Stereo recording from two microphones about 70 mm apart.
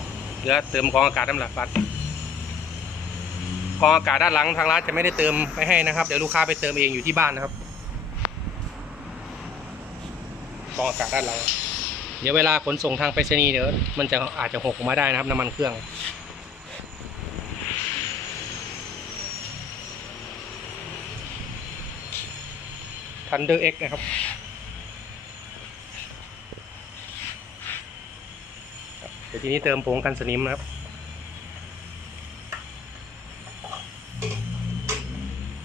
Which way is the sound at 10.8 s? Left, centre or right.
Centre.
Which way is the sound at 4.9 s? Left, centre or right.
Right.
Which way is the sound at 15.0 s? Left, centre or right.
Right.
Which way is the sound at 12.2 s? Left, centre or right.
Right.